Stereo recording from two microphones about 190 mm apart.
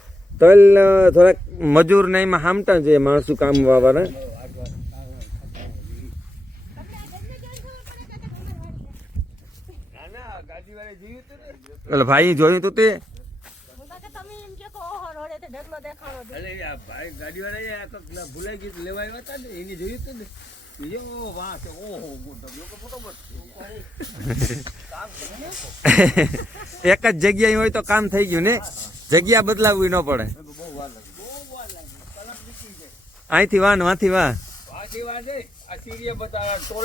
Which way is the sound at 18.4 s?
85° left.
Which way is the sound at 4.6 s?
65° right (ahead or behind).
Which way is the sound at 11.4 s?
15° right (ahead or behind).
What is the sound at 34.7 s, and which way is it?
Speech, 30° left (ahead or behind).